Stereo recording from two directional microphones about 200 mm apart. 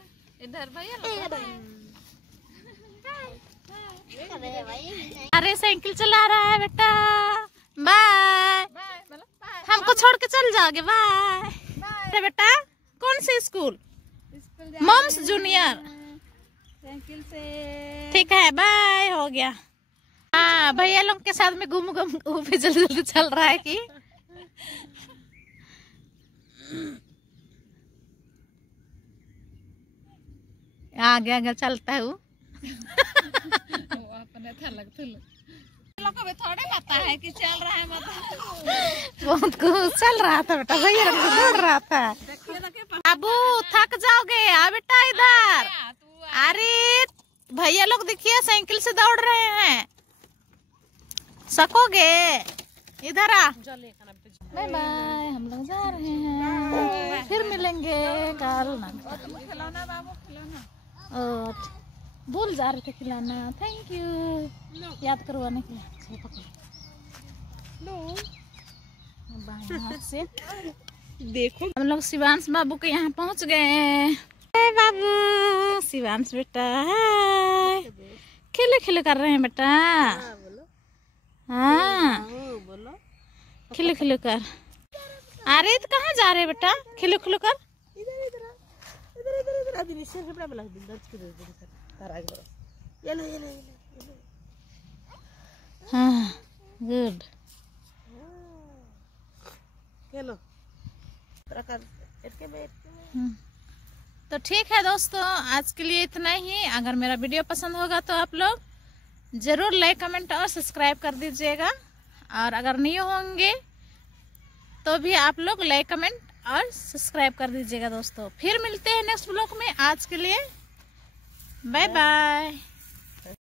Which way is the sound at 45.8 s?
40° right (ahead or behind).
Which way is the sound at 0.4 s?
10° right (ahead or behind).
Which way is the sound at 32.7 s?
5° right (ahead or behind).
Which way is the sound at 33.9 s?
55° right (ahead or behind).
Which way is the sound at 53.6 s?
20° right (ahead or behind).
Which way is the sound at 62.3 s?
25° left (ahead or behind).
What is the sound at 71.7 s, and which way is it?
Speech, centre (ahead or behind).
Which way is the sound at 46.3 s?
5° right (ahead or behind).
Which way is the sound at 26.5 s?
25° right (ahead or behind).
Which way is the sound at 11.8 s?
15° left (ahead or behind).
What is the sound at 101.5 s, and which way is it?
Speech, 45° left (ahead or behind).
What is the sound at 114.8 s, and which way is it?
A woman's voice, 5° right (ahead or behind).